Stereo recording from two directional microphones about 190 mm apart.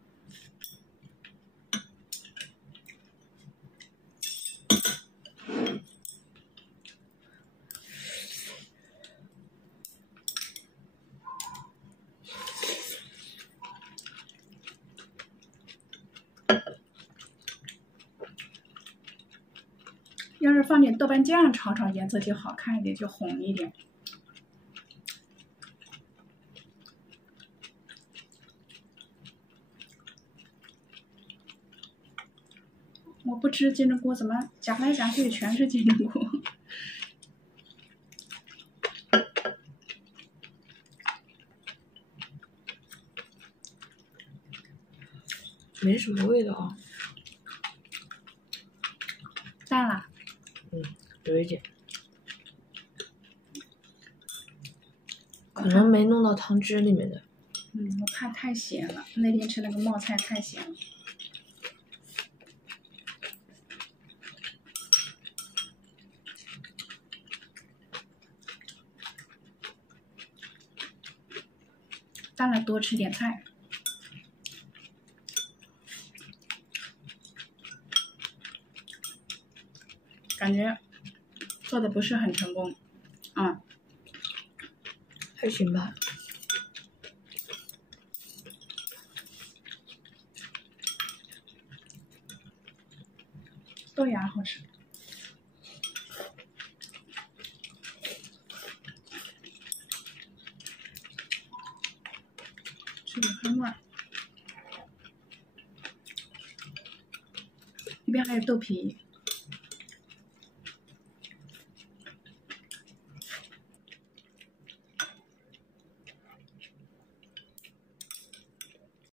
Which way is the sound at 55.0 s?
55° left (ahead or behind).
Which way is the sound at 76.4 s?
55° left (ahead or behind).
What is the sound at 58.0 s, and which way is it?
Speech, 5° left (ahead or behind).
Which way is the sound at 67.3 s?
60° left (ahead or behind).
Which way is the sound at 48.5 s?
65° left (ahead or behind).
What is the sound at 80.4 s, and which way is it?
Speech, 5° left (ahead or behind).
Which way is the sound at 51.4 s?
65° left (ahead or behind).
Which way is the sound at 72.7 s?
Centre (ahead or behind).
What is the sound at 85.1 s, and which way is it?
Speech, 55° left (ahead or behind).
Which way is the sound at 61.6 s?
55° left (ahead or behind).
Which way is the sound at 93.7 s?
5° left (ahead or behind).